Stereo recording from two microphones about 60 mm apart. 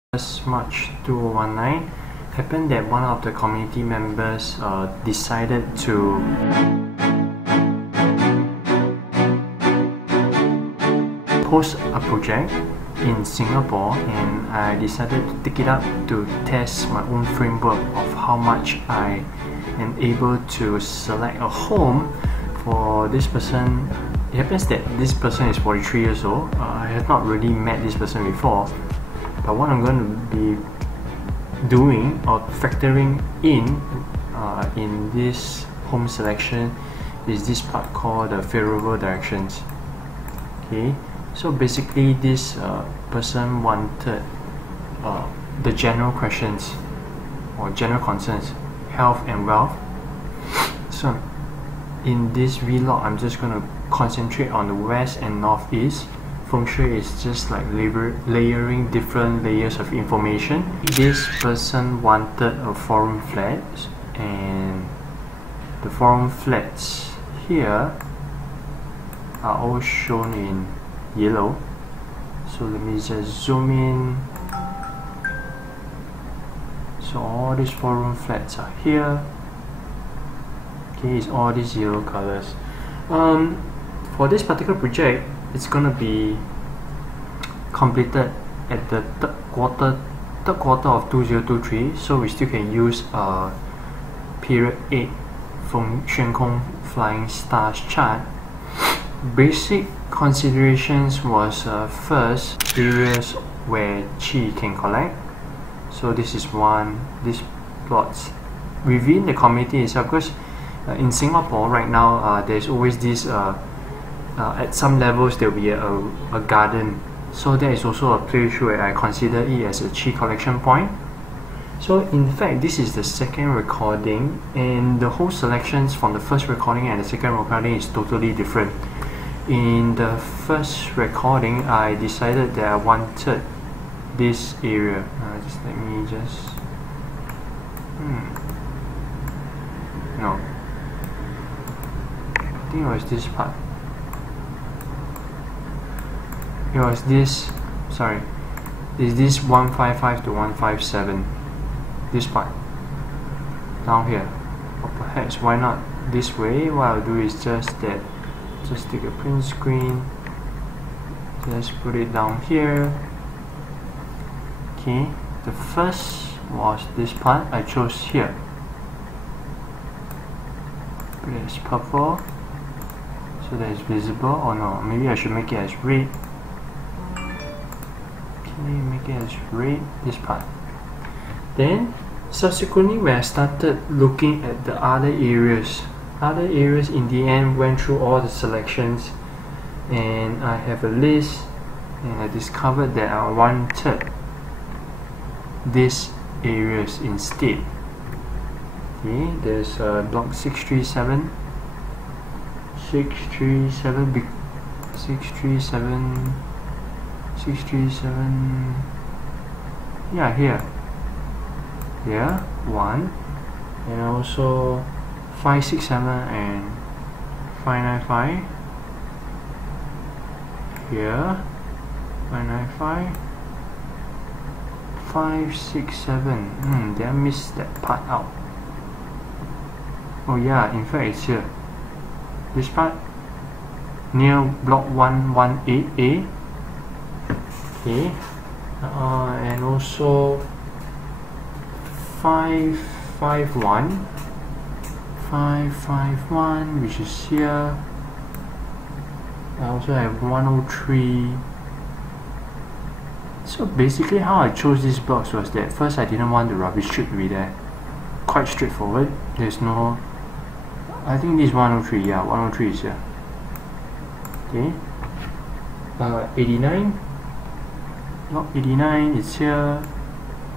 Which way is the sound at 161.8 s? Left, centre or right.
Centre.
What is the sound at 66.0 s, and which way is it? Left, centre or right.
Speech, centre.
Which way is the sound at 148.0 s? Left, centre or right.
Centre.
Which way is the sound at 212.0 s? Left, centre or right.
Right.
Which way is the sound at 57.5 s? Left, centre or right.
Centre.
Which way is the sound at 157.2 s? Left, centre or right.
Centre.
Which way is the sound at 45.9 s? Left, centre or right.
Centre.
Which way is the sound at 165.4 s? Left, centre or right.
Centre.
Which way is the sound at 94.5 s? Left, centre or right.
Centre.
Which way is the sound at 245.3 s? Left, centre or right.
Centre.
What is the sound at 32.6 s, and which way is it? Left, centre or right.
Speech, centre.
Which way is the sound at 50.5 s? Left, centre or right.
Centre.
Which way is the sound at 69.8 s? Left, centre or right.
Centre.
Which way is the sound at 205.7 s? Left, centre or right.
Centre.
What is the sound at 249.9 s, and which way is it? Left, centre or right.
Speech, centre.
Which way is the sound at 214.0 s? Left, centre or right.
Centre.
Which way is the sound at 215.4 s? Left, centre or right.
Centre.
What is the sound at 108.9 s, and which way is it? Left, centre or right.
Speech, centre.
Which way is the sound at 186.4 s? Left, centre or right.
Right.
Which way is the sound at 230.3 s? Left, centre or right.
Centre.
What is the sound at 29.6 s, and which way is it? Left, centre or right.
Speech, centre.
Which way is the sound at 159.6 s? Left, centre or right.
Centre.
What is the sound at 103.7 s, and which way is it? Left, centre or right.
Speech, centre.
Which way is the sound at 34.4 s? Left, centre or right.
Centre.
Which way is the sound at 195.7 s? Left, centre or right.
Centre.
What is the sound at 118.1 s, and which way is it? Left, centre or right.
Speech, centre.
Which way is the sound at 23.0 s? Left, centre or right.
Centre.